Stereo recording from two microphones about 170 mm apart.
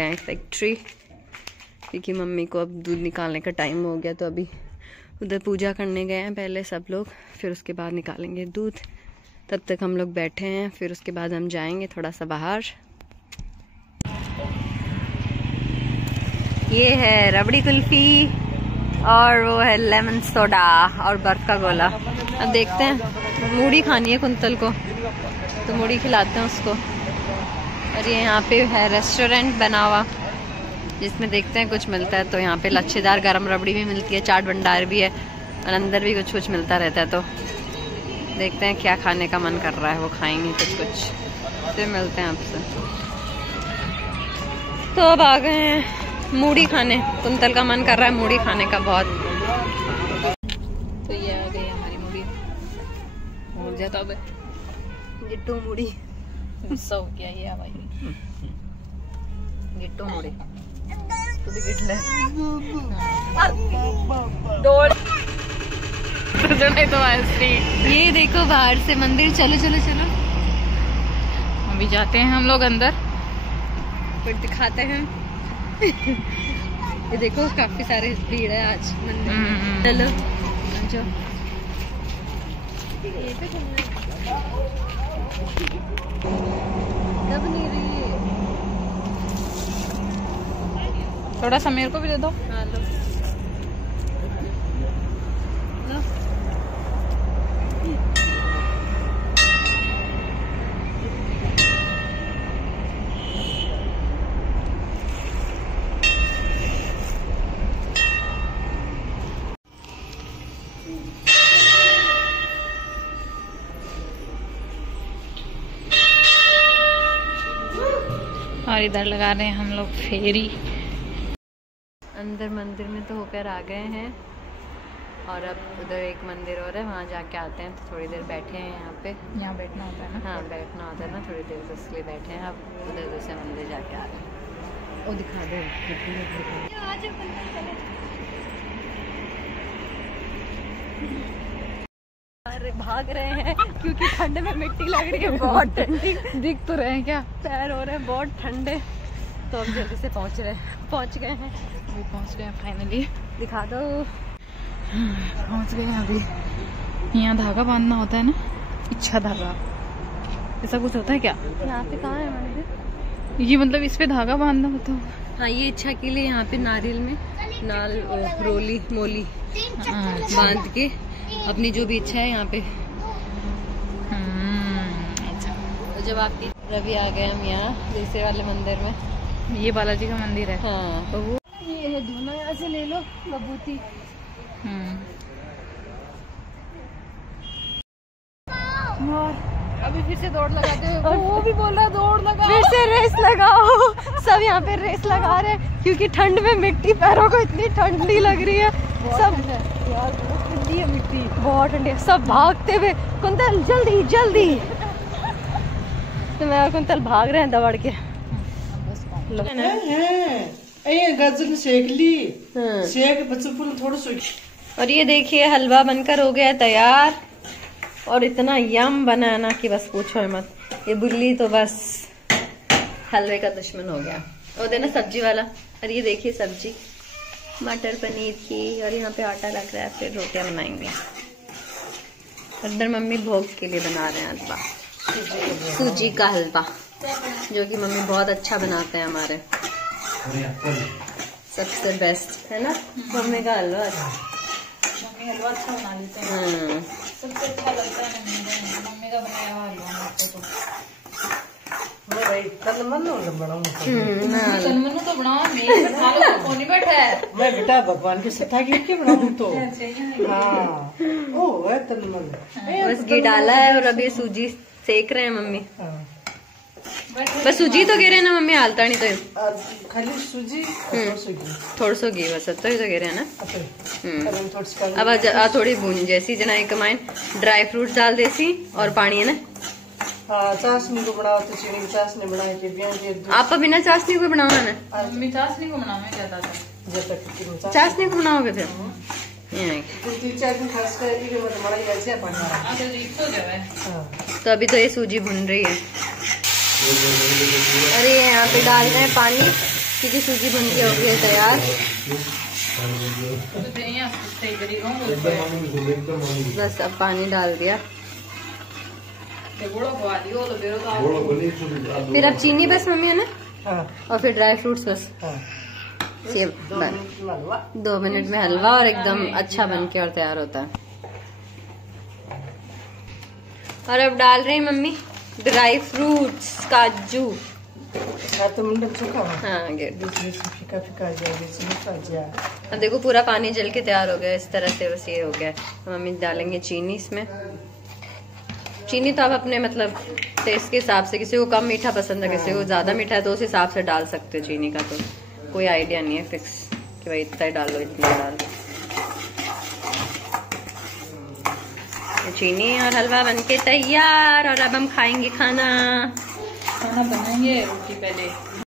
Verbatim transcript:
Factory, क्योंकि mummy को अब दूध निकालने का टाइम हो गया, तो अभी उधर पूजा करने गए हैं पहले सब लोग, फिर उसके बाद निकालेंगे दूध। तब तक हम लोग बैठे हैं, फिर उसके बाद हम जाएंगे थोड़ा सा बाहर। ये है रबड़ी कुल्फी और वो है लेमन सोडा और बर्फ का गोला। अब देखते हैं, मूढ़ी खानी है कुंतल को तो मूढ़ी खिलाते हैं उसको। और ये यहाँ पे है रेस्टोरेंट बना हुआ जिसमें देखते हैं कुछ मिलता है, तो यहाँ पे लच्छेदार गरम रबड़ी भी मिलती है, चाट भंडार भी है और अंदर भी कुछ कुछ मिलता रहता है। तो देखते हैं क्या खाने का मन कर रहा है, वो खाएंगे कुछ कुछ। फिर मिलते हैं आपसे। तो अब आ गए हैं मूढ़ी खाने, कुंतल का मन कर रहा है मूढ़ी खाने का बहुत। तो ये आ गई हमारी मूढ़ी, हो गया तो अब गिट्टू मूढ़ी गुस्सा हो गया। ये भाई गिट्टू मूढ़ी तो भी गिट ले तो ये देखो बाहर से मंदिर। चलो चलो चलो अभी जाते हैं हम लोग अंदर, फिर दिखाते हैं। ये देखो काफी सारे भीड़ है आज मंदिर में। चलो जो कब नहीं रही है, थोड़ा सा मेरे को भी दे दो। हाँ लो। और इधर लगा रहे हैं हम लोग फेरी। अंदर मंदिर में तो होकर आ गए हैं और अब उधर एक मंदिर और है, वहाँ जाके आते हैं। तो थोड़ी देर बैठे हैं यहाँ पे, यहाँ बैठना होता है ना। हाँ बैठना होता है ना थोड़ी देर, तो इसलिए बैठे हैं। अब उधर दूसरे मंदिर जाके आ रहे हैं। वो दिखा दो भाग रहे हैं क्योंकि ठंड में मिट्टी लग रही है बहुत ठंडी। दिख तो रहे हैं क्या, पैर हो रहे हैं बहुत ठंडे। तो अब जल्दी से पहुंच रहे हैं, पहुंच गए हैं, अभी पहुंच गए हैं फाइनली। दिखा दो, पहुंच गए हैं अभी। यहाँ धागा बांधना होता है ना, इच्छा धागा ऐसा कुछ होता है क्या? यहाँ पे कहाँ है मंदिर? ये मतलब इस पे धागा बांधना होता है। हाँ ये इच्छा के लिए यहाँ पे नारियल में नाल रोली मोली बांध के अपनी जो भी इच्छा है यहाँ पे। अच्छा तो जब आपकी रवि आ गए हम यहाँ दूसरे वाले मंदिर में, ये बालाजी का मंदिर है। हाँ तो वो ये है धोना, यहाँ से ले लो बबूती। हम्म अभी फिर से दौड़ लगाते हैं और वो भी बोल रहा दौड़ लगा, फिर से रेस लगाओ। सब यहाँ पे रेस लगा रहे हैं क्योंकि ठंड में मिट्टी पैरों को इतनी ठंडी लग रही है। सब यार बहुत ठंडी है मिट्टी, बहुत ठंडी है। सब भागते हुए कुंतल जल्दी जल्दी, तो मैं और कुंतल भाग रहे हैं दौड़ के। गाजर सेक ली, सेक थोड़ा सा। और ये देखिए हलवा बनकर हो गया तैयार और इतना यम बना ना कि बस पूछो मत। ये बुल्ली तो बस हलवे का दुश्मन हो गया। और देना सब्जी वाला। और ये देखिए सब्जी मटर पनीर की, और यहाँ पे आटा रख रहा है, फिर रोटियां बनाएंगे। अंदर मम्मी भोग के लिए बना रहे हैं हलवा, सूजी का हलवा, जो कि मम्मी बहुत अच्छा बनाते हैं हमारे, सबसे बेस्ट है ना मम्मी का हलवा। मम्मी हलवा अच्छा बना लेते हैं, सबसे अच्छा लगता है मम्मी का बनाया हुआ हलवा। तो भाई तनमन बनाऊं तनमन तो बनाओ, कौन ही बैठा है मैं बेटा भगवान की सत्ता की क्या बनाऊं तो। हाँ ओ है तनमन, बस घी डाला है और अभी सूजी सेक रहे हैं मम्मी। बस सूजी तो गिरे ना मम्मी, हालता नहीं तो खाली सूजी थोड़ा सा घी बस तो ही तो गिरे है ना। अब थोड़ी भून जैसी जना कमाइन ड्राई फ्रूट्स डाल देसी और पानी है ना। हाँ चाशनी को बनाओ तो चीनी की चाशनी बना के। आप बिना चाशनी को बनाओ ना? मम्मी चाशनी को बनाओ क्या था, चाशनी को बनाओगे फिर तीन चार दिन खास तो अभी तो ये सूजी भुन रही है। अरे यहाँ पे डाल रहे हैं पानी क्योंकि सूजी भुन के हो गई है तैयार। बस अब पानी डाल दिया, फिर अब चीनी बस मम्मी है ना। हाँ। और फिर ड्राई फ्रूट्स बस। हाँ। सेब बन दो मिनट में हलवा और एकदम अच्छा बन के और तैयार होता है। और अब डाल रही मम्मी ड्राई फ्रूट्स, काजू। हाँ फीका फीका अब देखो पूरा पानी जल के तैयार हो गया इस तरह से, बस ये हो गया। मम्मी डालेंगे चीनी इसमें। चीनी तो आप अपने मतलब टेस्ट के हिसाब से, किसी को कम मीठा पसंद है, किसी को ज्यादा मीठा है, तो उस हिसाब से डाल सकते हो चीनी का। तो कोई आइडिया नहीं है फिक्स कि भाई इतना ही डालो इतना डाल। चीनी और हलवा बनके तैयार और अब हम खाएंगे खाना। खाना बनाएंगे रोटी पहले।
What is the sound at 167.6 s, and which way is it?
Speech, 80° left.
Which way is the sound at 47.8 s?
5° left (ahead or behind).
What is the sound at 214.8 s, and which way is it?
Speech, 5° left (ahead or behind).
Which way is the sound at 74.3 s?
75° left (ahead or behind).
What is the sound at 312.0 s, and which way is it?
A woman's voice, 20° right (ahead or behind).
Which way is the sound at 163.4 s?
5° right (ahead or behind).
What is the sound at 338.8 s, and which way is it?
Speech, centre (ahead or behind).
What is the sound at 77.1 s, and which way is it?
Speech, 80° left.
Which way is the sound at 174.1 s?
10° left (ahead or behind).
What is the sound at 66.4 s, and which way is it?
Speech, 10° left (ahead or behind).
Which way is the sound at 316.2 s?
20° right (ahead or behind).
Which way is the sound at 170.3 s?
60° left (ahead or behind).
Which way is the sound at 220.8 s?
5° right (ahead or behind).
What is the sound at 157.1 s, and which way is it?
A woman's voice, 35° right (ahead or behind).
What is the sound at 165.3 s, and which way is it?
Speech, 90° left.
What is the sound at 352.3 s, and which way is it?
Speech, 10° left (ahead or behind).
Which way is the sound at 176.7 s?
35° left (ahead or behind).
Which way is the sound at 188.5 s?
Centre (ahead or behind).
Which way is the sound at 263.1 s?
15° left (ahead or behind).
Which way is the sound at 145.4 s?
15° right (ahead or behind).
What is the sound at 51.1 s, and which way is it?
Vehicle, 55° left (ahead or behind).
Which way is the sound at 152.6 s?
Centre (ahead or behind).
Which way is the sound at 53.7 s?
60° left (ahead or behind).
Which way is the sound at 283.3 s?
5° left (ahead or behind).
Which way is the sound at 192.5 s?
Centre (ahead or behind).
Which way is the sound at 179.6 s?
10° left (ahead or behind).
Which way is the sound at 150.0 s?
20° right (ahead or behind).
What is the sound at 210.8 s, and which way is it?
A woman's voice, 50° left (ahead or behind).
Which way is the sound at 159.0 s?
15° right (ahead or behind).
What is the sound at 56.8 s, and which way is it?
Speech, 40° left (ahead or behind).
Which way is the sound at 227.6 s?
10° right (ahead or behind).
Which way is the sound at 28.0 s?
Centre (ahead or behind).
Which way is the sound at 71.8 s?
30° left (ahead or behind).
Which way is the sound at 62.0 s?
50° right (ahead or behind).